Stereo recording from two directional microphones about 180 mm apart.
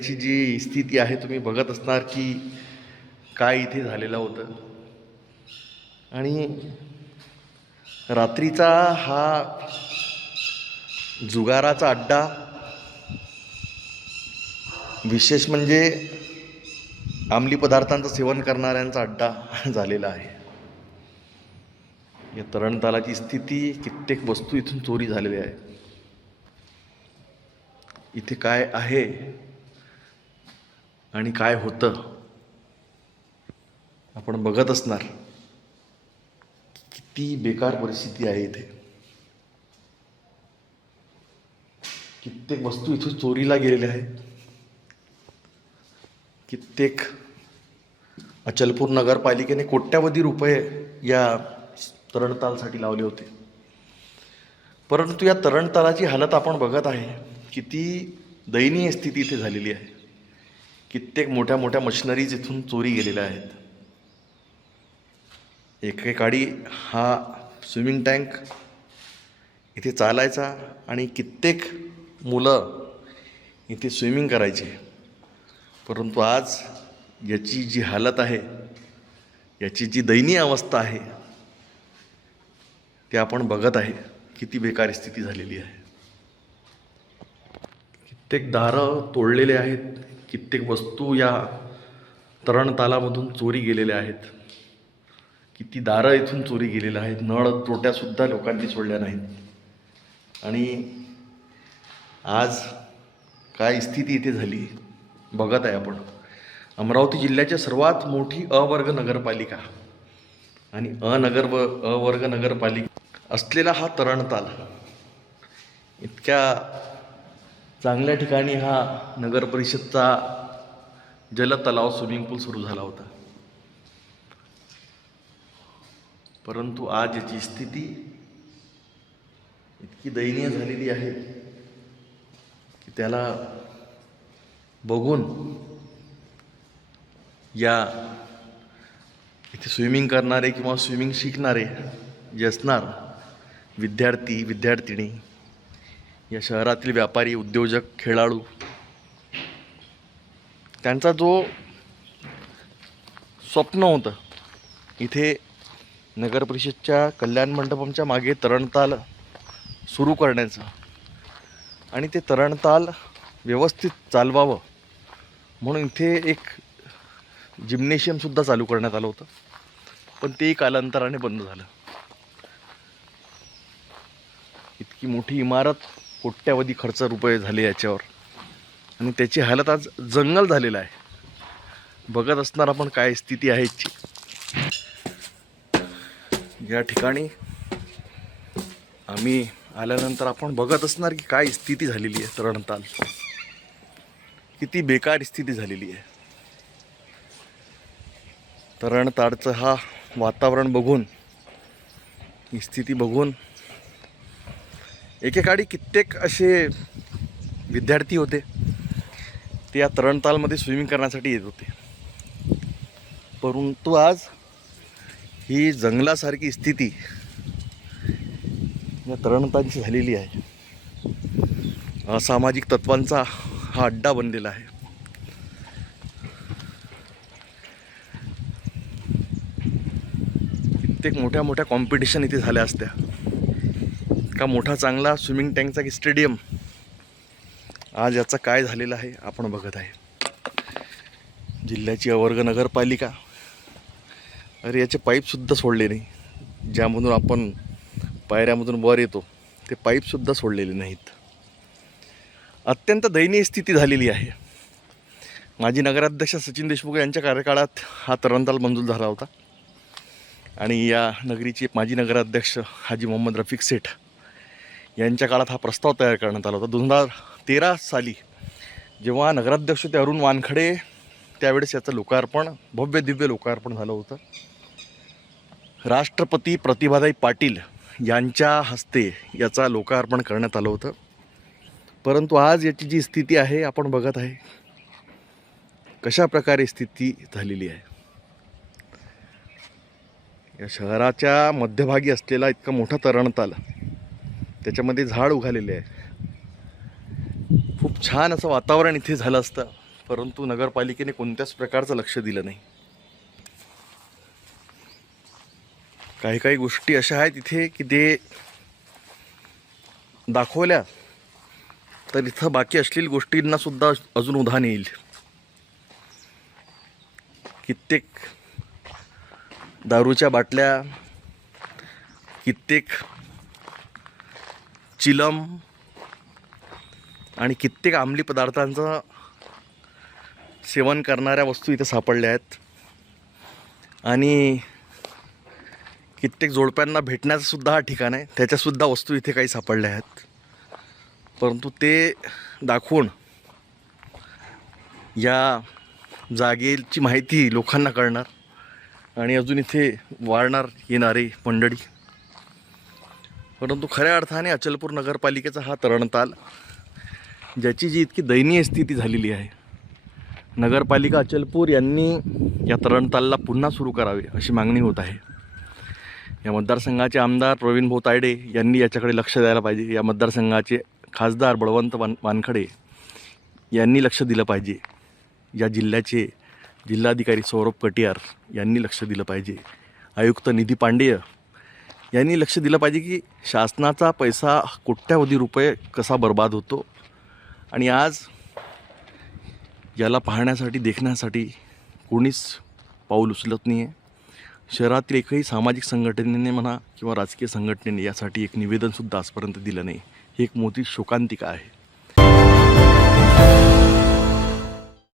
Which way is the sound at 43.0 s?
30° left (ahead or behind).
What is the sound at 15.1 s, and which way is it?
Speech, 15° left (ahead or behind).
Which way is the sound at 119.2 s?
25° left (ahead or behind).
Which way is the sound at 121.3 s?
10° left (ahead or behind).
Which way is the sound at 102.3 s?
5° left (ahead or behind).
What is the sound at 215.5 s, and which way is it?
Speech, centre (ahead or behind).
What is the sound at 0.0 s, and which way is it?
Speech, 15° left (ahead or behind).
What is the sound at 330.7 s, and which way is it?
Speech, 5° left (ahead or behind).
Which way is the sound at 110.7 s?
10° left (ahead or behind).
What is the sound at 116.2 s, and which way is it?
A man's voice, 10° left (ahead or behind).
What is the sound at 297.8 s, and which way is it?
Speech, centre (ahead or behind).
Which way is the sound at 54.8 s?
10° left (ahead or behind).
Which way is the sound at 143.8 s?
10° left (ahead or behind).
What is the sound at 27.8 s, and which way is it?
Speech, 20° left (ahead or behind).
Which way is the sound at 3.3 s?
5° left (ahead or behind).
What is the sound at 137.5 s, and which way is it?
A man's voice, 10° left (ahead or behind).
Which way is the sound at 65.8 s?
10° left (ahead or behind).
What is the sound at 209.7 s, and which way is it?
Speech, 10° left (ahead or behind).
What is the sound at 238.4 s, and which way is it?
A man's voice, 10° left (ahead or behind).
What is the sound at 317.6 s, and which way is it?
Speech, 10° left (ahead or behind).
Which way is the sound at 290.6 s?
Centre (ahead or behind).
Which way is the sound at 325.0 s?
5° left (ahead or behind).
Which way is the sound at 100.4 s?
5° right (ahead or behind).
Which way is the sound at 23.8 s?
15° left (ahead or behind).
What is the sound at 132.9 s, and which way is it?
A man's voice, 25° left (ahead or behind).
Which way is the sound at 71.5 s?
15° left (ahead or behind).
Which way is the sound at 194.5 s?
Centre (ahead or behind).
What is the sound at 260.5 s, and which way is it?
Speech, 5° left (ahead or behind).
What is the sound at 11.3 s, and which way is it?
Speech, 15° left (ahead or behind).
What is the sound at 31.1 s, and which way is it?
A man's voice, 5° left (ahead or behind).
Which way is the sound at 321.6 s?
15° right (ahead or behind).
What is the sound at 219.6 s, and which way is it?
Speech, 10° right (ahead or behind).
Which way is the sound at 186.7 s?
10° left (ahead or behind).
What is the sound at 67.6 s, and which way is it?
Speech, 25° left (ahead or behind).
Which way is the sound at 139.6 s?
5° left (ahead or behind).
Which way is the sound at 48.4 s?
25° left (ahead or behind).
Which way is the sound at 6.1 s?
Centre (ahead or behind).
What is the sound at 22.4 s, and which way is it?
Speech, 15° left (ahead or behind).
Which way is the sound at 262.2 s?
5° left (ahead or behind).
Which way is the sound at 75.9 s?
10° left (ahead or behind).